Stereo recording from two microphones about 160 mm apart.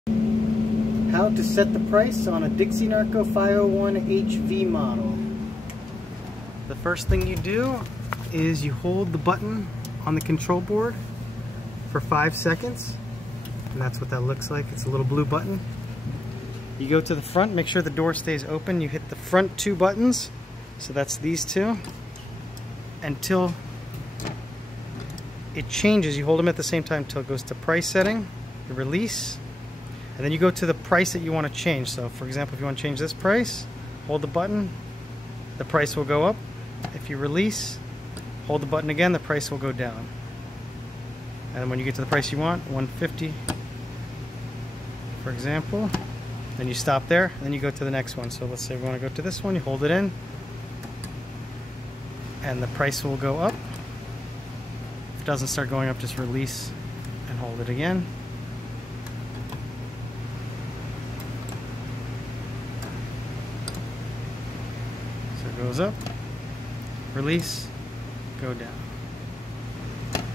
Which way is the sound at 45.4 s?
Centre (ahead or behind).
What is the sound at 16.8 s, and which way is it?
Speech, 40° left (ahead or behind).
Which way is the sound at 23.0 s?
Centre (ahead or behind).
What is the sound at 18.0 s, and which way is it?
Speech, 5° left (ahead or behind).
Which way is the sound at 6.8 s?
Centre (ahead or behind).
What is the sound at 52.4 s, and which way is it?
Speech, centre (ahead or behind).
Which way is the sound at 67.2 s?
Centre (ahead or behind).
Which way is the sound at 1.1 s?
15° right (ahead or behind).